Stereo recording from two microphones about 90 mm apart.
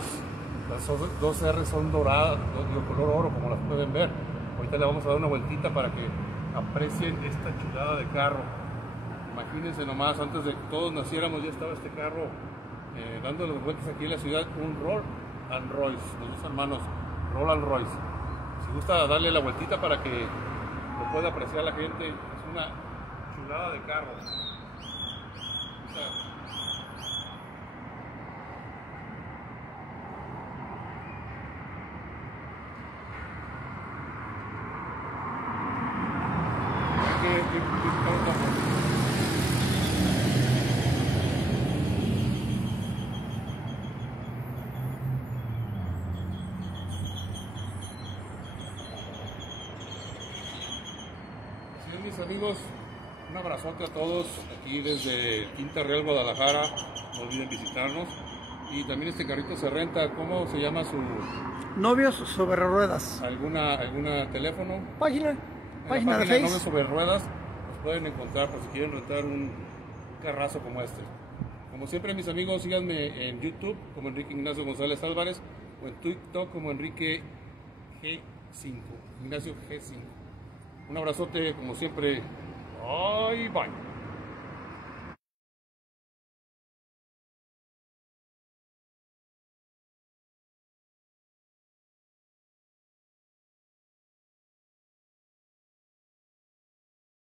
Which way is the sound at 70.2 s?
45° right (ahead or behind).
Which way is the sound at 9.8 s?
45° right (ahead or behind).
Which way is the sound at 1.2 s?
35° right (ahead or behind).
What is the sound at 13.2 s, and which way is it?
Speech, 45° right (ahead or behind).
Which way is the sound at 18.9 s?
45° right (ahead or behind).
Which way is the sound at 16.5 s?
35° right (ahead or behind).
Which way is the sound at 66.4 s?
45° right (ahead or behind).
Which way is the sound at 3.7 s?
40° right (ahead or behind).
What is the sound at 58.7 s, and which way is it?
Speech, 50° right (ahead or behind).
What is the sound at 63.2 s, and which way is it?
Speech, 50° right (ahead or behind).